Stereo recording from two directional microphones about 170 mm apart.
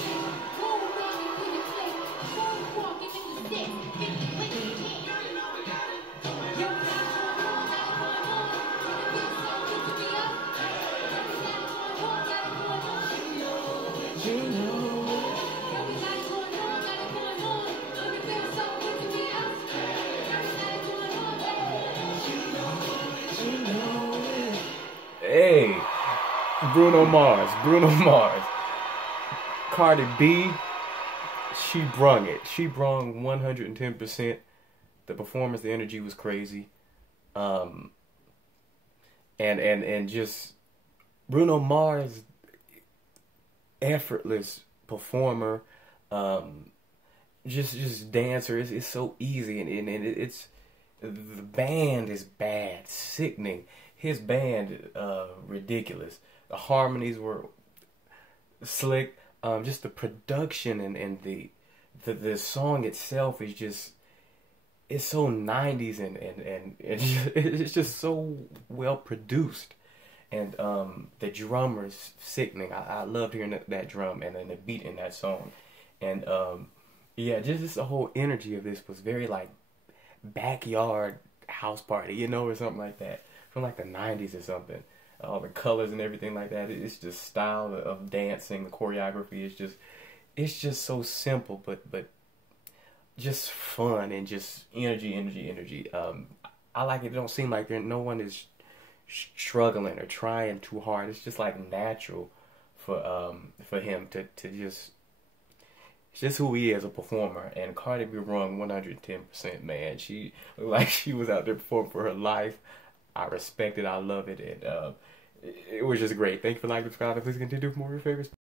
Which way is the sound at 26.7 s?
10° right (ahead or behind).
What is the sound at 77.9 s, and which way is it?
Speech, 10° right (ahead or behind).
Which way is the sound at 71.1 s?
5° right (ahead or behind).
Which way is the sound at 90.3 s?
5° right (ahead or behind).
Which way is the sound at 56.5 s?
5° right (ahead or behind).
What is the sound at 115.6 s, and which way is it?
Speech, 10° right (ahead or behind).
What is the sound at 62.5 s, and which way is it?
Speech, 5° right (ahead or behind).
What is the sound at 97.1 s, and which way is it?
Speech, 10° right (ahead or behind).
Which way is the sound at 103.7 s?
10° right (ahead or behind).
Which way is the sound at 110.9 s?
5° right (ahead or behind).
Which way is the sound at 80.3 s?
10° right (ahead or behind).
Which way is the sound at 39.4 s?
10° right (ahead or behind).